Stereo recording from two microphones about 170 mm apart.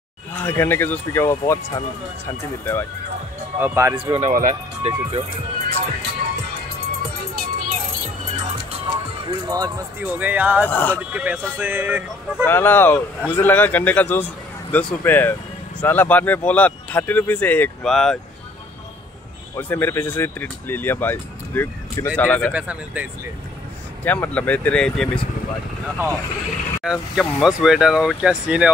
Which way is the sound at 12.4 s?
15° left (ahead or behind).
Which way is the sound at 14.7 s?
10° left (ahead or behind).